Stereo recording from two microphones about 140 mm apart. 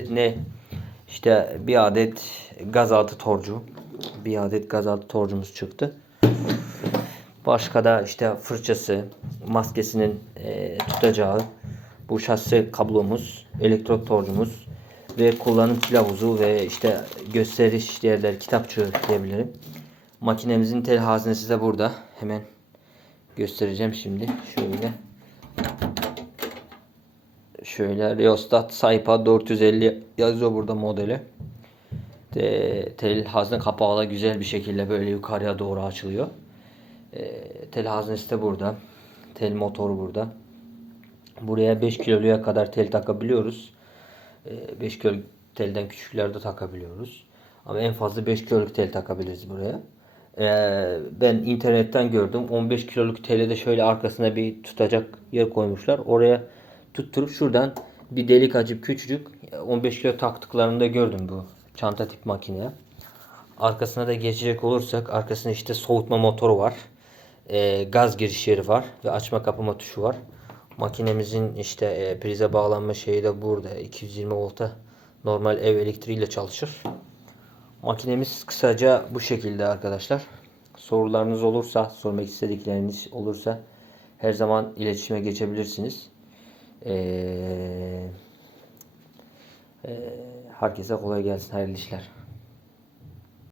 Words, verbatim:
Ne işte bir adet gazaltı torcu. Bir adet gazaltı torcumuz çıktı. Başka da işte fırçası, maskesinin e, tutacağı, bu şasi kablomuz, elektrot torcumuz ve kullanım kılavuzu ve işte gösteriş yerler, kitapçığı diyebilirim. Makinemizin tel haznesi de burada. Hemen göstereceğim şimdi. Şöyle. Şöyle Rheostat Saipa dört yüz elli yazıyor burada modeli. De, tel hazne kapağı da güzel bir şekilde böyle yukarıya doğru açılıyor. E, tel haznesi de burada. Tel motoru burada. Buraya beş kiloluya kadar tel takabiliyoruz. E, beş kiloluk telden küçükleri de takabiliyoruz. Ama en fazla beş kiloluk tel takabiliriz buraya. E, ben internetten gördüm. on beş kiloluk tele de şöyle arkasına bir tutacak yer koymuşlar. Oraya tutturup şuradan bir delik açıp küçücük on beş kilo taktıklarında gördüm bu çanta tip makine. Arkasına da geçecek olursak arkasında işte soğutma motoru var. E, gaz giriş yeri var ve açma kapama tuşu var. Makinemizin işte e, prize bağlanma şeyi de burada. iki yüz yirmi volta normal ev elektriğiyle çalışır. Makinemiz kısaca bu şekilde arkadaşlar. Sorularınız olursa, sormak istedikleriniz olursa her zaman iletişime geçebilirsiniz. Ee, e, herkese kolay gelsin. Hayırlı işler.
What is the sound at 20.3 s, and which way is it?
Speech, 5° right (ahead or behind).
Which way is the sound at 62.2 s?
20° left (ahead or behind).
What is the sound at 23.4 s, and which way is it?
Speech, centre (ahead or behind).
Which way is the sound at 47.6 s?
10° left (ahead or behind).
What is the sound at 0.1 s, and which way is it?
Speech, 5° left (ahead or behind).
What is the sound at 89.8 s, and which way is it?
Speech, 15° left (ahead or behind).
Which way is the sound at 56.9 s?
20° left (ahead or behind).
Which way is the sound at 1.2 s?
10° right (ahead or behind).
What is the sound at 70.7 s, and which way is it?
Speech, 10° left (ahead or behind).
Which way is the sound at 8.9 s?
Centre (ahead or behind).